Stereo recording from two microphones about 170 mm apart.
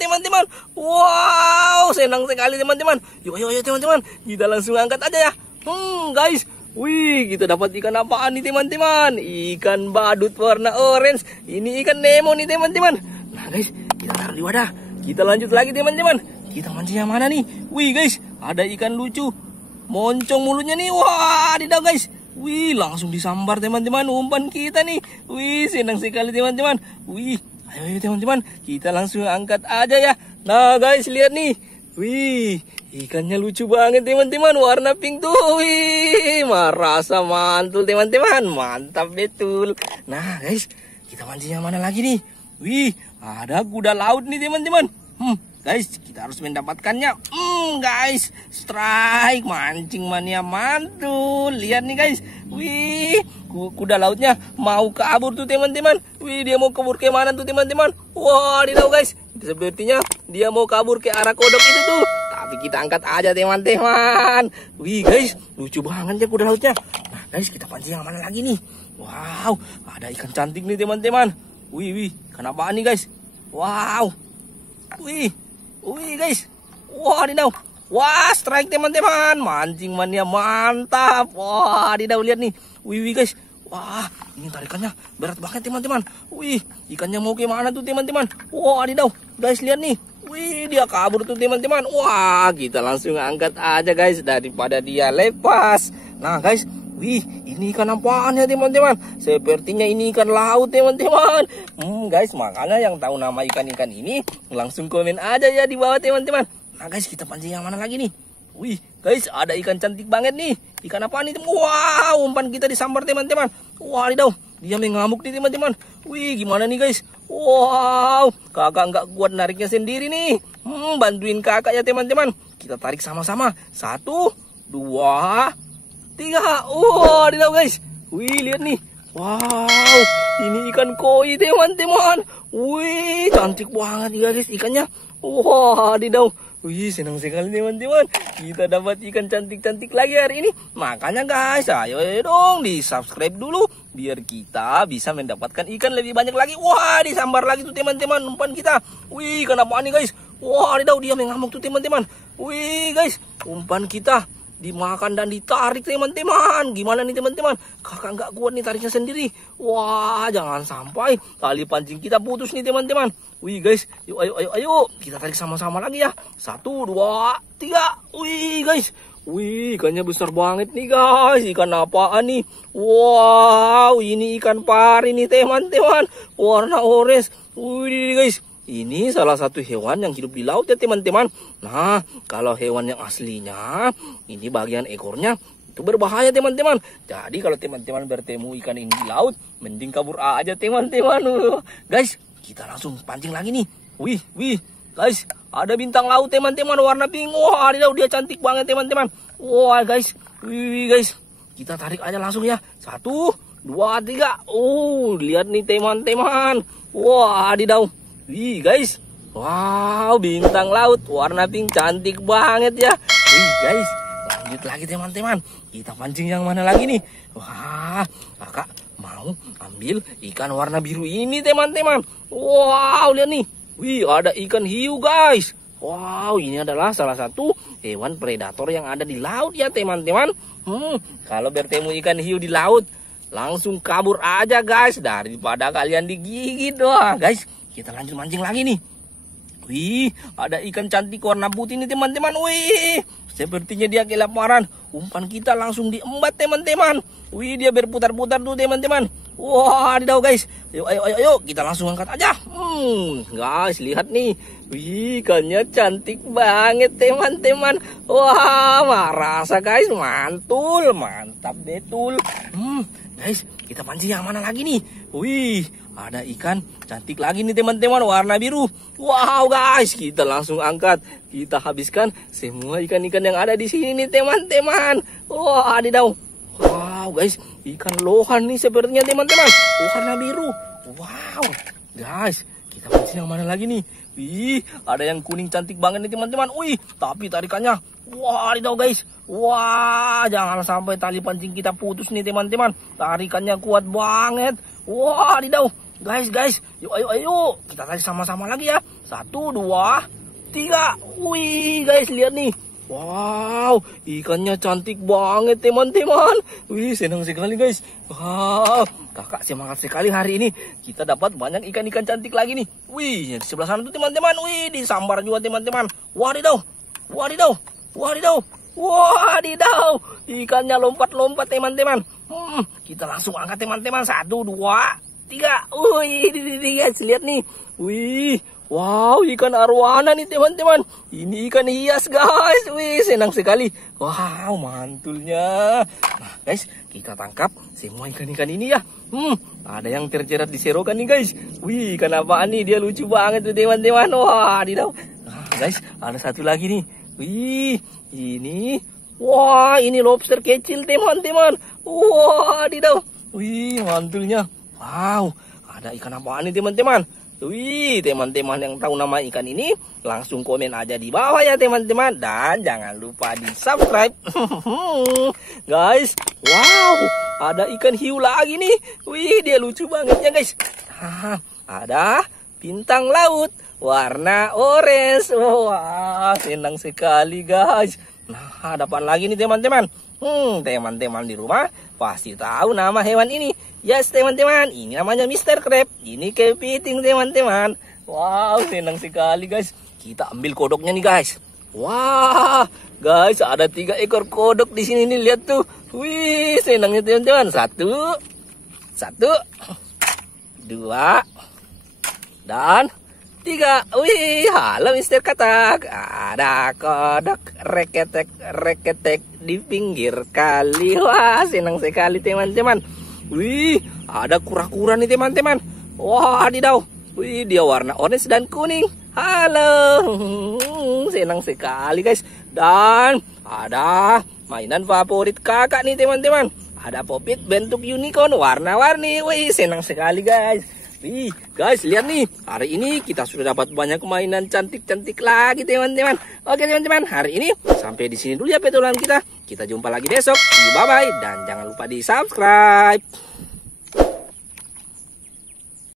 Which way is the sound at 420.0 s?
15° right (ahead or behind).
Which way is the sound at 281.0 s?
5° left (ahead or behind).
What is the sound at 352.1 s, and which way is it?
Speech, 10° left (ahead or behind).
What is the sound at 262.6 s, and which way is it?
Speech, centre (ahead or behind).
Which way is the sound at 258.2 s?
5° left (ahead or behind).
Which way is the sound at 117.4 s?
5° left (ahead or behind).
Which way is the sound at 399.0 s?
Centre (ahead or behind).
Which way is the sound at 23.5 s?
Centre (ahead or behind).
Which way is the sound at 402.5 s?
Centre (ahead or behind).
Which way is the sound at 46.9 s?
Centre (ahead or behind).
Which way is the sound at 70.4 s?
Centre (ahead or behind).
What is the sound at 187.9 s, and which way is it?
Speech, 15° right (ahead or behind).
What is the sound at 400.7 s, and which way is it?
Speech, centre (ahead or behind).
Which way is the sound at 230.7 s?
10° right (ahead or behind).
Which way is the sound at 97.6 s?
Centre (ahead or behind).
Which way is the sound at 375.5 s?
5° right (ahead or behind).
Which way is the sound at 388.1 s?
10° right (ahead or behind).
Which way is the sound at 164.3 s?
5° left (ahead or behind).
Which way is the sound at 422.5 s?
Centre (ahead or behind).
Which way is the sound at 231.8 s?
Centre (ahead or behind).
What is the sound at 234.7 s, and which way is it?
Speech, centre (ahead or behind).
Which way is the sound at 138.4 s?
Centre (ahead or behind).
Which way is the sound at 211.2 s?
Centre (ahead or behind).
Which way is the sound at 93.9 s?
Centre (ahead or behind).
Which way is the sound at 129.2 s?
Centre (ahead or behind).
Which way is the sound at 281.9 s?
5° left (ahead or behind).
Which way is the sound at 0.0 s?
Centre (ahead or behind).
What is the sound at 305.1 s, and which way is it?
Speech, 5° left (ahead or behind).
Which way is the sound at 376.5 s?
Centre (ahead or behind).